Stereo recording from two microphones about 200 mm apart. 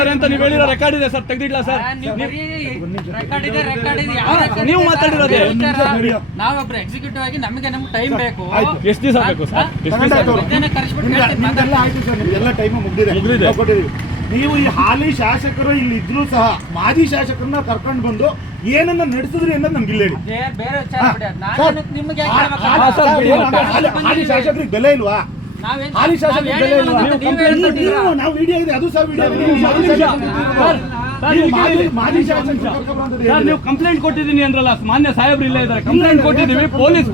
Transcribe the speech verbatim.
ಅಂತ ನೀವು ಹೇಳಿರೋ ರೆಕಾರ್ಡ್ ಇದೆ ಸರ್, ತೆಗೆದಿಲ್ಲ ಸರ್. ನೀವು ಮಾತಾಡಿರೋದು ನಾವೊಬ್ರು ಎಕ್ಸಿಕ್ಯೂಟಿವ್ ಆಗಿ ನಮಗೆ ನಮ್ಗೆ ಟೈಮ್ ಬೇಕು. ಎಷ್ಟು ದಿವಸ ಬೇಕು ಸರ್? ಎಲ್ಲ ಟೈಮ್ ಮುಗಿದಿದೆ. ನೀವು ಈ ಹಾಲಿ ಶಾಸಕರು ಇಲ್ಲಿ ಇದ್ರು ಸಹ ಮಾಜಿ ಶಾಸಕರನ್ನ ಕರ್ಕೊಂಡು ಬಂದು ಏನನ್ನ ನಡೆಸಿದ್ರಿ ಅನ್ನೋದು ನಮ್ಗೆ ಇಲ್ಲ ಹೇಳಿ. ಹಾಲಿ ಶಾಸಕರಿಗೆ ಬೆಲೆ ಇಲ್ವಾ? ಹಾಲಿ ಶಾಸಕರಿಗೆ ಬೆಲೆ ಇಲ್ವಾ? ನಾವು ವಿಡಿಯೋ ಇದೆ, ಅದು ಸಹ ವಿಡಿಯೋ ಮಾಜಿ ಶಾಸಕರು ನೀವು ಕಂಪ್ಲೇಂಟ್ ಕೊಟ್ಟಿದ್ದೀನಿ ಅಂದ್ರಲ್ಲ, ಮಾನ್ಯ ಸಾಹೇಬ್ರು ಇಲ್ಲ ಇದ್ದಾರೆ, ಕಂಪ್ಲೇಂಟ್ ಕೊಟ್ಟಿದ್ದೀವಿ. ಪೊಲೀಸ್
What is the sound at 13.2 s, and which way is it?
Speech, 25° left (ahead or behind).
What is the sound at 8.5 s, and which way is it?
A man's voice, 35° left (ahead or behind).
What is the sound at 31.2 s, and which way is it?
A man's voice, 35° left (ahead or behind).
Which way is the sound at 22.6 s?
25° left (ahead or behind).